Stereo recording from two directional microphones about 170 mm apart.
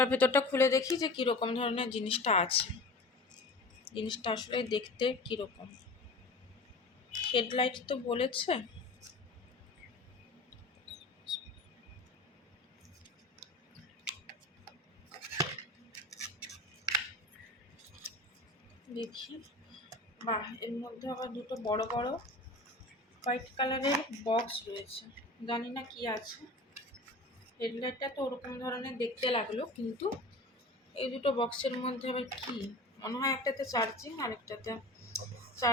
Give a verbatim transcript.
ভেতরটা খুলে দেখি যে কীরকম ধরনের জিনিসটা আছে। জিনিসটা আসলে দেখতে কীরকম। হেডলাইট তো বলেছে, দেখি। বাহ, এর মধ্যে আবার দুটো বড় বড় হোয়াইট কালারের বক্স রয়েছে, জানি না কি আছে। হেডলাইটটা তো ওরকম ধরনের দেখতে লাগলো, কিন্তু এই দুটো বক্সের মধ্যে আবার কি, মনে হয় একটাতে চার্জিং আর একটাতে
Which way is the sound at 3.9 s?
30° left (ahead or behind).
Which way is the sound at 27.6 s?
25° left (ahead or behind).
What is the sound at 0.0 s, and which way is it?
Speech, 10° left (ahead or behind).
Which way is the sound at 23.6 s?
30° left (ahead or behind).